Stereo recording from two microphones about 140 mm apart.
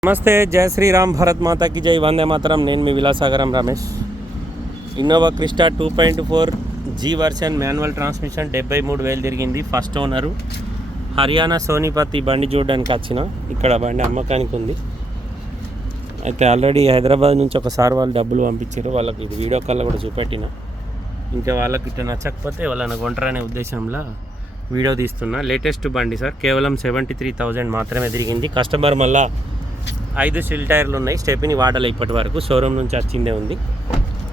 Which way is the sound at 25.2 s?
5° right (ahead or behind).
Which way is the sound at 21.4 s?
20° right (ahead or behind).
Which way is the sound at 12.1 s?
45° right (ahead or behind).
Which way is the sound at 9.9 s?
35° right (ahead or behind).